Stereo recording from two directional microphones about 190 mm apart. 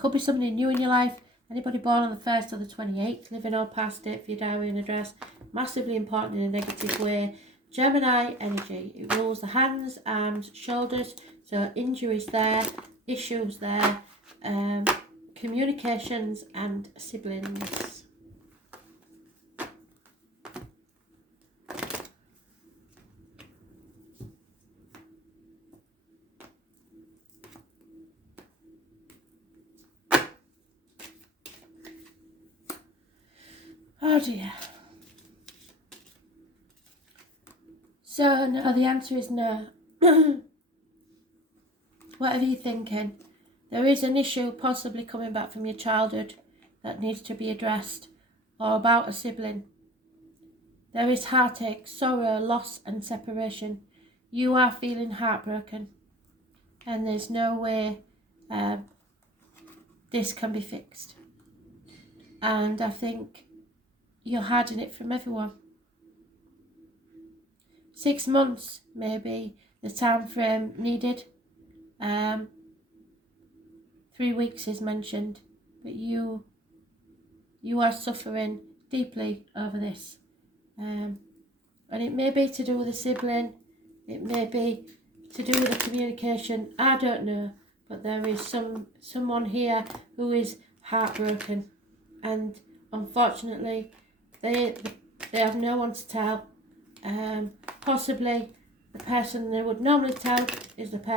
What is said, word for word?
Could be somebody new in your life. Anybody born on the first or the twenty-eighth, living or past it for your diary and address. Massively important in a negative way. Gemini energy. It rules the hands, arms, shoulders. So injuries there, issues there, um, communications and siblings. Oh dear. So no, the answer is no. Whatever you're thinking, there is an issue possibly coming back from your childhood that needs to be addressed, or about a sibling. There is heartache, sorrow, loss and separation. You are feeling heartbroken, and there's no way um, this can be fixed. And I think you're hiding it from everyone. Six months may be the time frame needed. Um, three weeks is mentioned, but you you are suffering deeply over this. Um, and it may be to do with a sibling, it may be to do with the communication, I don't know, but there is some someone here who is heartbroken, and unfortunately they they have no one to tell. Um, possibly the person they would normally tell is the person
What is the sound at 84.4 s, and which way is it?
Speech, 30° right (ahead or behind).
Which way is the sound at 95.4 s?
35° right (ahead or behind).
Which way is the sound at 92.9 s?
35° right (ahead or behind).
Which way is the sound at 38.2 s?
25° right (ahead or behind).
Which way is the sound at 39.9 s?
35° right (ahead or behind).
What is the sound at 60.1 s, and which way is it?
Speech, 30° right (ahead or behind).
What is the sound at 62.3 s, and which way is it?
Speech, 30° right (ahead or behind).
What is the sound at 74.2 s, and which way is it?
Speech, 30° right (ahead or behind).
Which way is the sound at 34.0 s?
25° right (ahead or behind).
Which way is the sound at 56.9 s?
30° right (ahead or behind).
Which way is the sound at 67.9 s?
30° right (ahead or behind).